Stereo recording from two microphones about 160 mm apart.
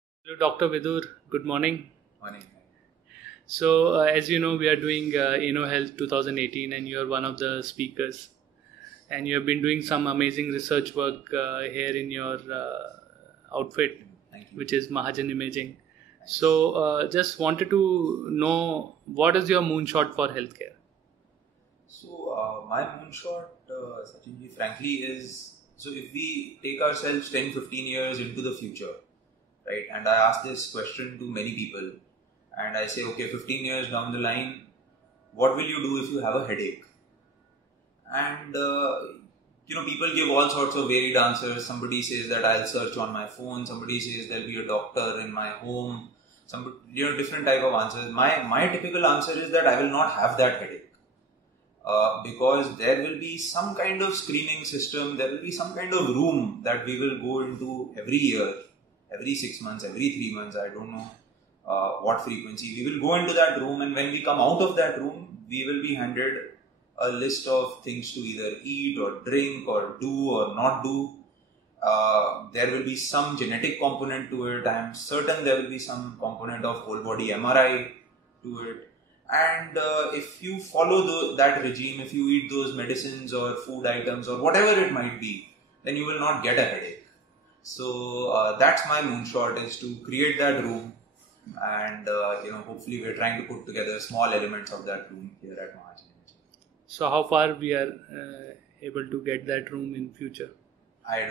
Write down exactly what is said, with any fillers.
Hello, Doctor Vidur. Good morning. Morning. So, uh, as you know, we are doing uh, InnoHealth twenty eighteen, and you are one of the speakers. And you have been doing some amazing research work uh, here in your uh, outfit, which is Mahajan Imaging. So, uh, just wanted to know, what is your moonshot for healthcare? So, uh, my moonshot, uh, Sachinji, frankly, is, so if we take ourselves ten to fifteen years into the future, right, and I ask this question to many people, and I say, okay, fifteen years down the line, what will you do if you have a headache? And, uh, you know, people give all sorts of varied answers. Somebody says that I'll search on my phone. Somebody says there'll be a doctor in my home. Some, you know, different type of answers. My, my typical answer is that I will not have that headache. Uh, because there will be some kind of screening system. There will be some kind of room that we will go into every year, every six months, every three months. I don't know uh, what frequency. We will go into that room, and when we come out of that room, we will be handed a list of things to either eat or drink or do or not do. Uh, there will be some genetic component to it. I am certain there will be some component of whole body M R I to it. And uh, if you follow the, that regime, if you eat those medicines or food items or whatever it might be, then you will not get a headache. So uh, that's my moonshot, is to create that room. And uh, you know, hopefully we're trying to put together small elements of that room here at Mahajan. So how far we are uh, able to get that room in future? I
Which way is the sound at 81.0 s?
20° left (ahead or behind).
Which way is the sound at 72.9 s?
20° left (ahead or behind).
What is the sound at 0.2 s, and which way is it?
Speech, 5° right (ahead or behind).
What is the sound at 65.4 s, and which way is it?
Speech, 15° left (ahead or behind).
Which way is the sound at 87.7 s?
20° left (ahead or behind).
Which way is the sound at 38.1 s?
20° left (ahead or behind).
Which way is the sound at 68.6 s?
15° left (ahead or behind).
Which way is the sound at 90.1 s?
20° left (ahead or behind).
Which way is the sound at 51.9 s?
15° left (ahead or behind).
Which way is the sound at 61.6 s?
20° left (ahead or behind).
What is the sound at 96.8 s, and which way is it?
A man's voice, 5° right (ahead or behind).